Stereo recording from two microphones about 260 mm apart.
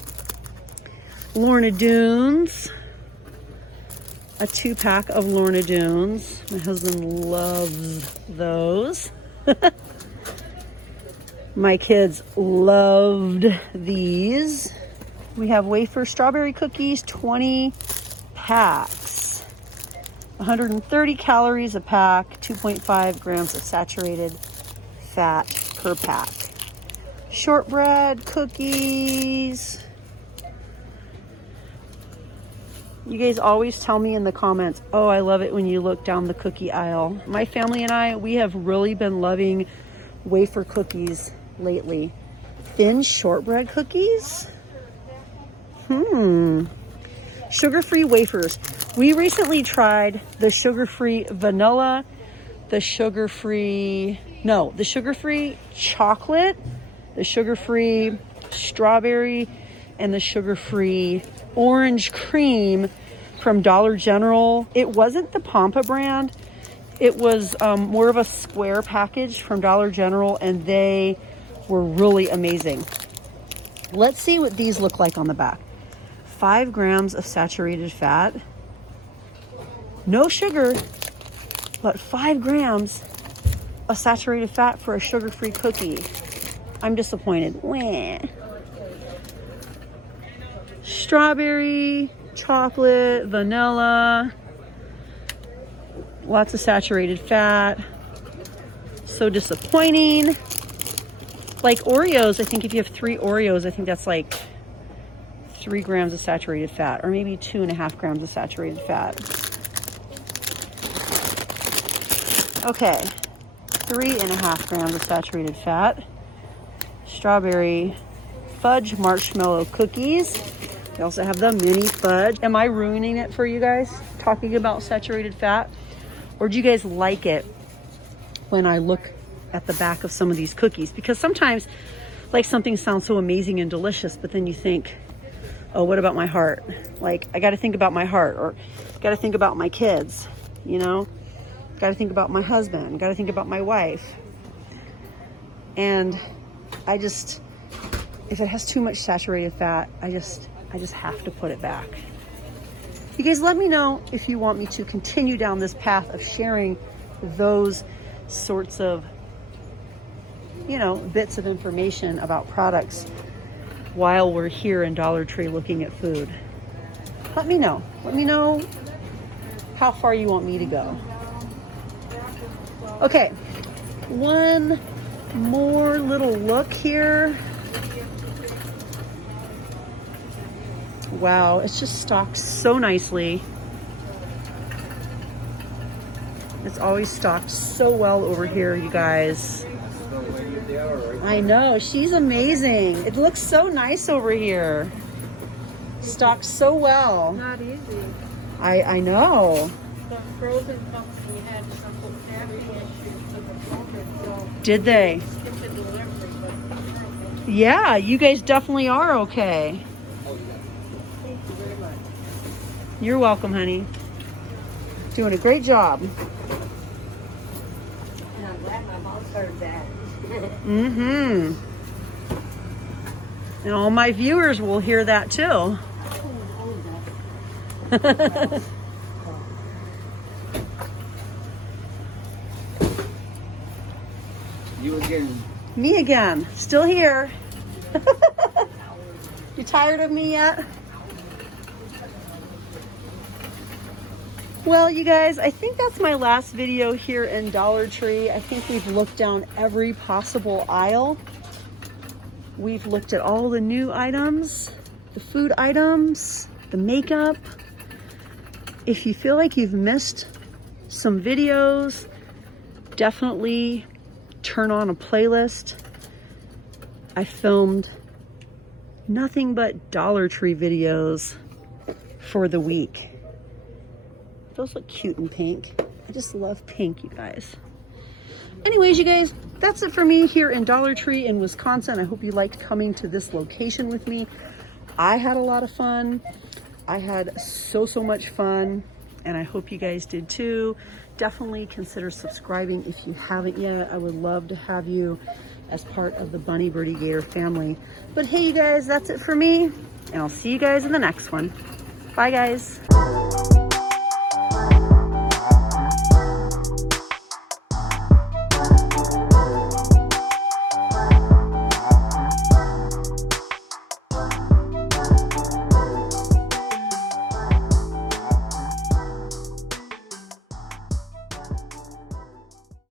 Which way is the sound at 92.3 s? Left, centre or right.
Centre.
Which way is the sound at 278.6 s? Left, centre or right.
Centre.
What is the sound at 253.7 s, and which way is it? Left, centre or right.
Speech, centre.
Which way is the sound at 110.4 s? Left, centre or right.
Centre.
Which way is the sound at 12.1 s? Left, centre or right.
Right.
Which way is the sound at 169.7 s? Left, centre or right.
Centre.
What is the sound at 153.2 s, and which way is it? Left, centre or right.
Speech, centre.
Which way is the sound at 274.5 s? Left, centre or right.
Centre.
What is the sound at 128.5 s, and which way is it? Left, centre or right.
Speech, centre.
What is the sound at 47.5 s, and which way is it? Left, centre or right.
Speech, centre.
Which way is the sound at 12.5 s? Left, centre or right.
Centre.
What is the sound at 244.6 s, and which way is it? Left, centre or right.
A woman's voice, centre.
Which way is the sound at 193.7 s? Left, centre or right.
Centre.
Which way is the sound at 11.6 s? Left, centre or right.
Centre.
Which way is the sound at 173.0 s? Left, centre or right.
Centre.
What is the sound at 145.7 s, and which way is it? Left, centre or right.
Speech, centre.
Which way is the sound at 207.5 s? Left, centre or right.
Centre.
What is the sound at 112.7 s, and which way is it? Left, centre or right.
A woman's voice, centre.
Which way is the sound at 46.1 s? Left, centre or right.
Centre.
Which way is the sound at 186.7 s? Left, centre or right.
Centre.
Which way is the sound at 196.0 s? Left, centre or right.
Centre.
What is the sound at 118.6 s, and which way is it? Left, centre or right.
Speech, centre.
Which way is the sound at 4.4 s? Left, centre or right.
Centre.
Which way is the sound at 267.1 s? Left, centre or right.
Centre.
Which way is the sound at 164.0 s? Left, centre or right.
Centre.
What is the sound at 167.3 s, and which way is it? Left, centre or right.
A woman's voice, centre.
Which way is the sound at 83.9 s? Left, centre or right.
Centre.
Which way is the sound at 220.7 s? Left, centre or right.
Centre.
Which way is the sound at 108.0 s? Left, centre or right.
Centre.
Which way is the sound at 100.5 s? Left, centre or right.
Right.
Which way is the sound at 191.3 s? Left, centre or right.
Centre.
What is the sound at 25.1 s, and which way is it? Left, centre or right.
A woman's voice, centre.